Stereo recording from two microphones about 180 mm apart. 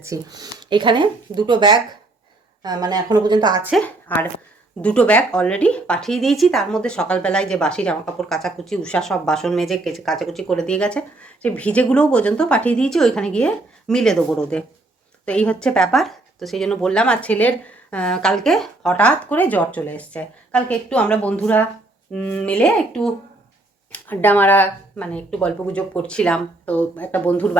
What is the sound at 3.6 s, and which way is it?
Speech, 5° right (ahead or behind).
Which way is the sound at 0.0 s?
20° right (ahead or behind).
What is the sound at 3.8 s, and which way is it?
A woman's voice, 10° left (ahead or behind).